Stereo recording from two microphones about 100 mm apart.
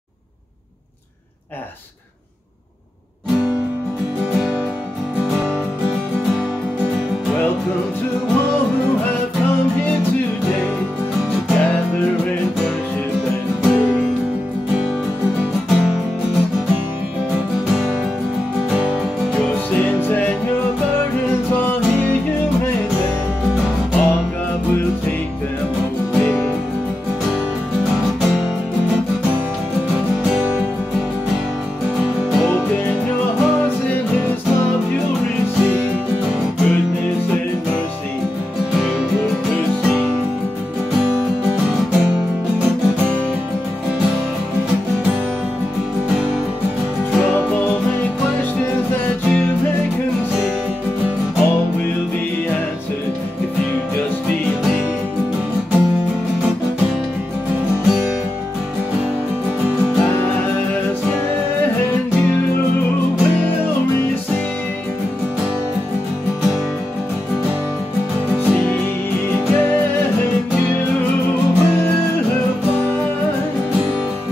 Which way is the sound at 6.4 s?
20° right (ahead or behind).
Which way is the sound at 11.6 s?
15° left (ahead or behind).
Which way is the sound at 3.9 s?
15° right (ahead or behind).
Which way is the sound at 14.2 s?
15° right (ahead or behind).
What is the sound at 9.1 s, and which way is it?
Music, 20° left (ahead or behind).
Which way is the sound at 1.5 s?
20° left (ahead or behind).